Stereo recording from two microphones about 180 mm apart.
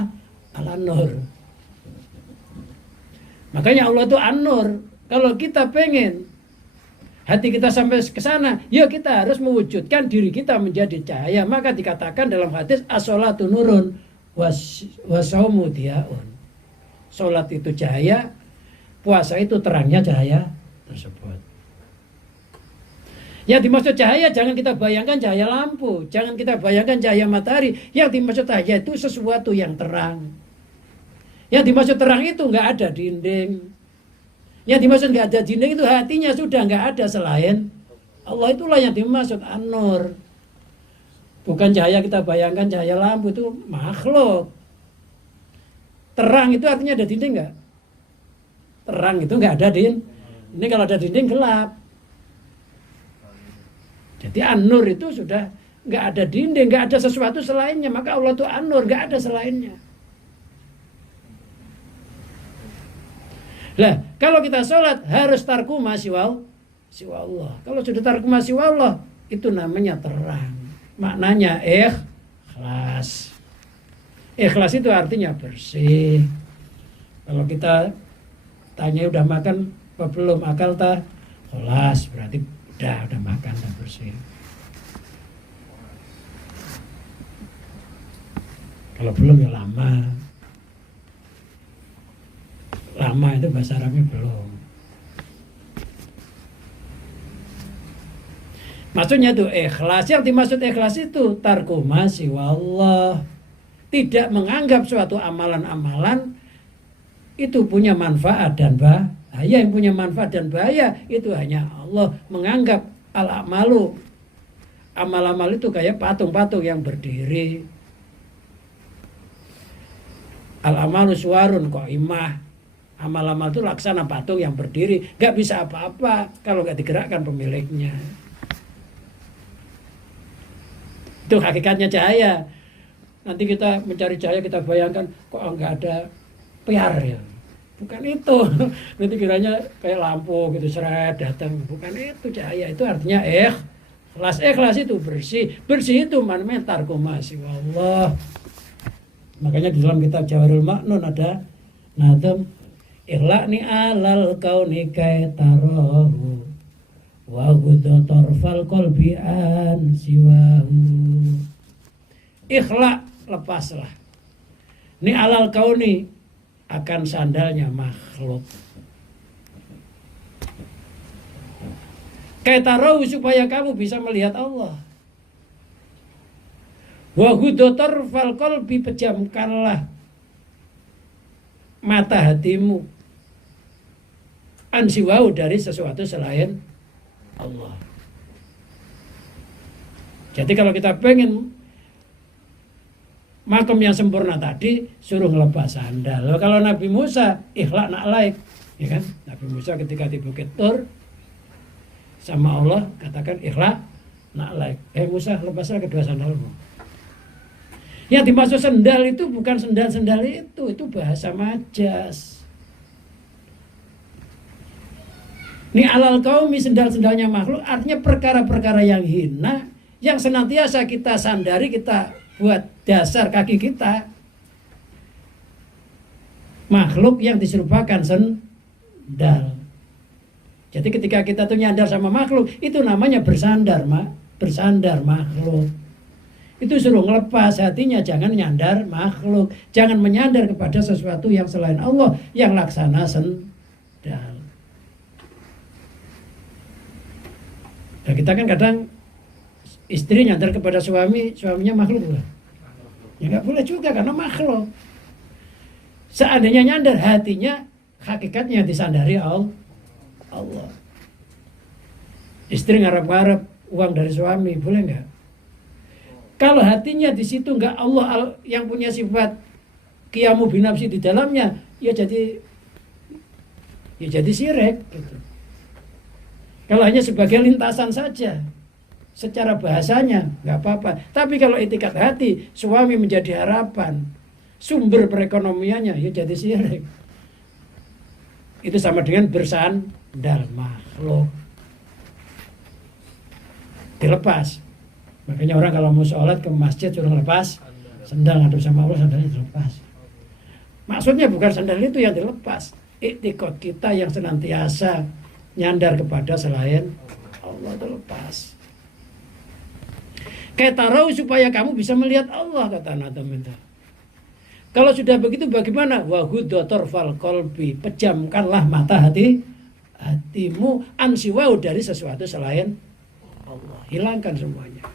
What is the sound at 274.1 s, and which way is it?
A woman's voice, 40° right (ahead or behind).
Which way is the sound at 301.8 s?
40° right (ahead or behind).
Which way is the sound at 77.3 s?
40° right (ahead or behind).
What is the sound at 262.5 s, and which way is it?
A woman's voice, 40° right (ahead or behind).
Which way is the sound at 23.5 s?
40° right (ahead or behind).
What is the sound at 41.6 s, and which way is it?
Speech, 40° right (ahead or behind).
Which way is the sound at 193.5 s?
45° right (ahead or behind).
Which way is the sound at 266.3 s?
40° right (ahead or behind).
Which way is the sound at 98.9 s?
40° right (ahead or behind).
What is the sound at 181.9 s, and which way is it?
Speech, 40° right (ahead or behind).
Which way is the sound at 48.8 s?
40° right (ahead or behind).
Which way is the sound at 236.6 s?
35° right (ahead or behind).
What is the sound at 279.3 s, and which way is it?
Speech, 40° right (ahead or behind).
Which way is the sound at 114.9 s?
40° right (ahead or behind).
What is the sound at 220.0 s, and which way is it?
Speech, 40° right (ahead or behind).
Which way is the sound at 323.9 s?
40° right (ahead or behind).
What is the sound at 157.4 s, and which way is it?
Speech, 40° right (ahead or behind).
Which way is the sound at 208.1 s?
40° right (ahead or behind).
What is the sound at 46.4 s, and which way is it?
A woman's voice, 40° right (ahead or behind).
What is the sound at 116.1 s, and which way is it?
A man's voice, 40° right (ahead or behind).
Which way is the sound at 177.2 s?
40° right (ahead or behind).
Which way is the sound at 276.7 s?
40° right (ahead or behind).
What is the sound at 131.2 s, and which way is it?
A man's voice, 40° right (ahead or behind).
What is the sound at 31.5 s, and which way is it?
Speech, 35° right (ahead or behind).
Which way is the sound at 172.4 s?
45° right (ahead or behind).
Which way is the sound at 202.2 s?
45° right (ahead or behind).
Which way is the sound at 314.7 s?
45° right (ahead or behind).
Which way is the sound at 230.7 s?
40° right (ahead or behind).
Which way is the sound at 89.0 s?
40° right (ahead or behind).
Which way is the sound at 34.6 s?
40° right (ahead or behind).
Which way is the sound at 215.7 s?
40° right (ahead or behind).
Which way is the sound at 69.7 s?
40° right (ahead or behind).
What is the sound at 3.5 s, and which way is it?
Speech, 40° right (ahead or behind).